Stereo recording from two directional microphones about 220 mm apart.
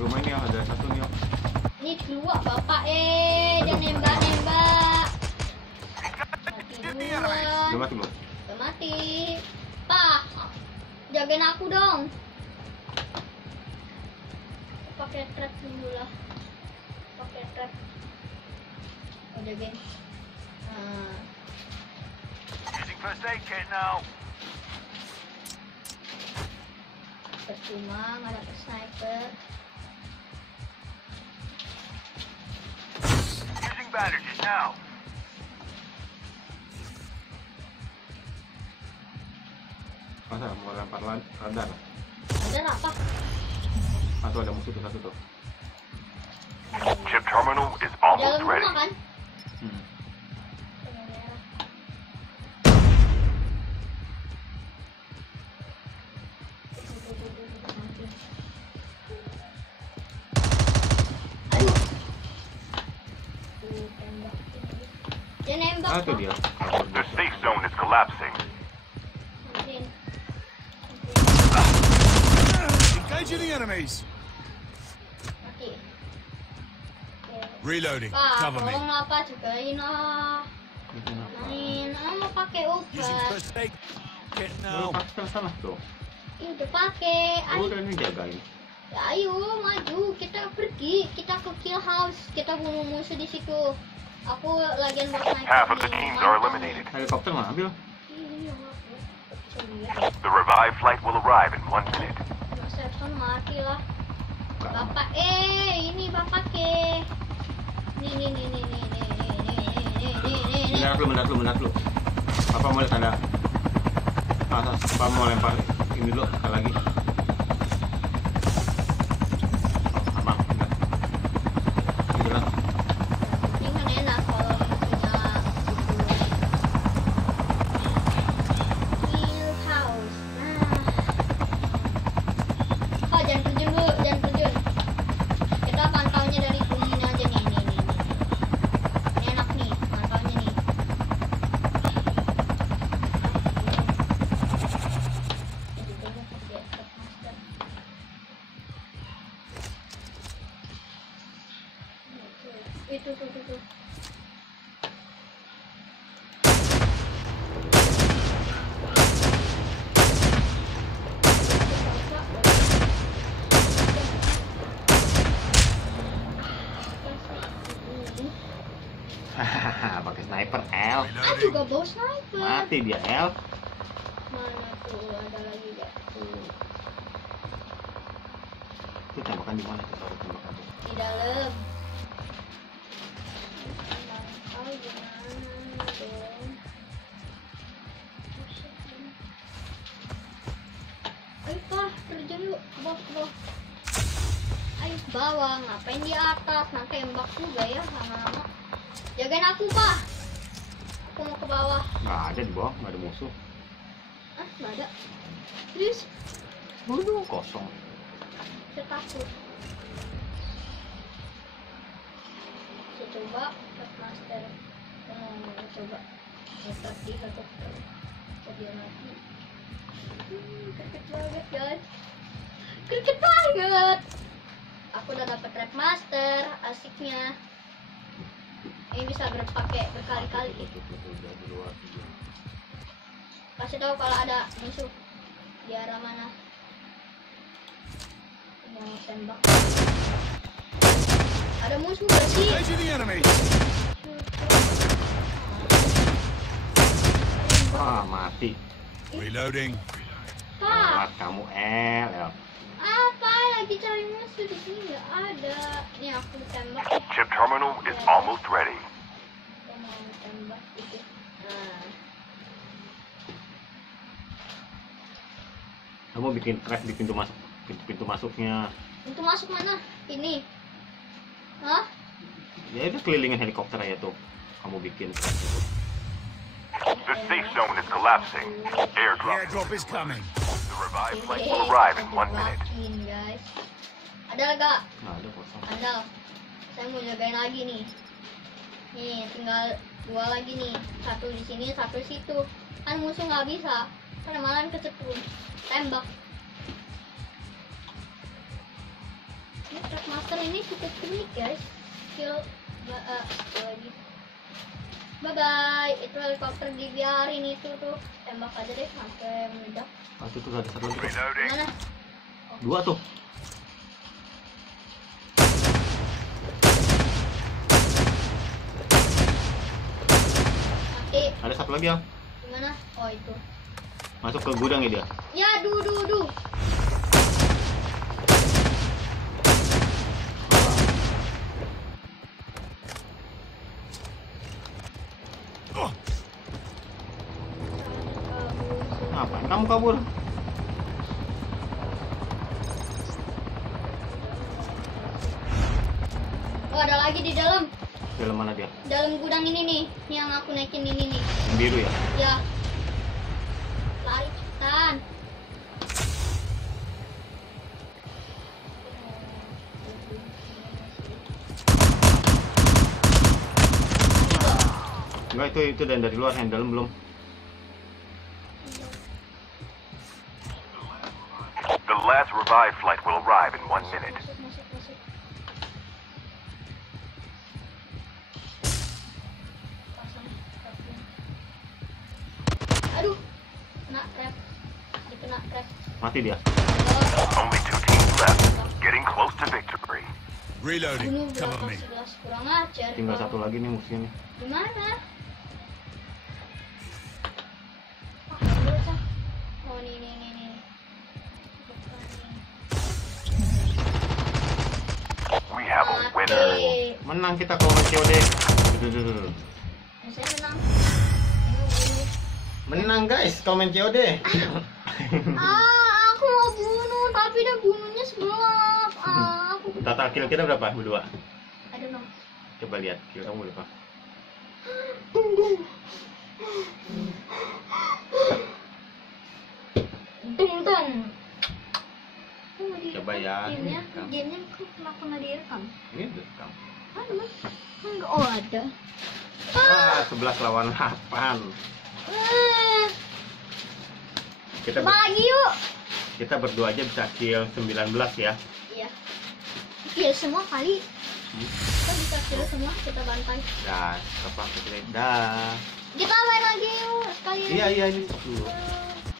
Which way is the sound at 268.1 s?
10° left (ahead or behind).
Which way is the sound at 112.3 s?
Centre (ahead or behind).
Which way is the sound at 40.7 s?
Centre (ahead or behind).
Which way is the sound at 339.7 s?
Centre (ahead or behind).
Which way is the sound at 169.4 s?
10° left (ahead or behind).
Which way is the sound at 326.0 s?
Centre (ahead or behind).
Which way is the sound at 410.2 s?
Centre (ahead or behind).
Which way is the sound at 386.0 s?
10° left (ahead or behind).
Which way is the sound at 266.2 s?
Centre (ahead or behind).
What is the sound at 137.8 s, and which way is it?
Helicopter, centre (ahead or behind).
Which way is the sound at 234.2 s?
Centre (ahead or behind).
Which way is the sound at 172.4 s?
10° left (ahead or behind).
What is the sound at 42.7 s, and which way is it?
Speech, centre (ahead or behind).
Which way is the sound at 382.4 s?
Centre (ahead or behind).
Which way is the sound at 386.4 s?
Centre (ahead or behind).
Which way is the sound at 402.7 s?
Centre (ahead or behind).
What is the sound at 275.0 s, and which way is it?
Speech, centre (ahead or behind).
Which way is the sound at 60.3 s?
Centre (ahead or behind).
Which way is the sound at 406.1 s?
Centre (ahead or behind).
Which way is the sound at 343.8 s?
Centre (ahead or behind).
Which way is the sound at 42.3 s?
Centre (ahead or behind).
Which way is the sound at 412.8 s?
10° left (ahead or behind).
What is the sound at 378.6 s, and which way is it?
Music, centre (ahead or behind).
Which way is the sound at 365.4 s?
15° left (ahead or behind).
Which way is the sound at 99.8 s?
Centre (ahead or behind).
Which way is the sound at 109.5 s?
Centre (ahead or behind).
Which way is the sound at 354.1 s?
30° right (ahead or behind).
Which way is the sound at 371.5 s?
Centre (ahead or behind).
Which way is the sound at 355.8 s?
Centre (ahead or behind).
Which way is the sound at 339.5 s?
15° left (ahead or behind).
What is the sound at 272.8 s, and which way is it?
Speech, 10° left (ahead or behind).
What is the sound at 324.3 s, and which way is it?
Speech, centre (ahead or behind).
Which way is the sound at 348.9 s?
30° right (ahead or behind).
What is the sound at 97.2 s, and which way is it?
Speech, 10° left (ahead or behind).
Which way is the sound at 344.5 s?
Centre (ahead or behind).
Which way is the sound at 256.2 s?
Centre (ahead or behind).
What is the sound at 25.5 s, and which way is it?
Vehicle, centre (ahead or behind).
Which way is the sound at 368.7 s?
Centre (ahead or behind).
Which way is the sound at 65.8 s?
Centre (ahead or behind).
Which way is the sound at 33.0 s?
Centre (ahead or behind).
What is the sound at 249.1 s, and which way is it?
Speech, centre (ahead or behind).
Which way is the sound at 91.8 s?
15° right (ahead or behind).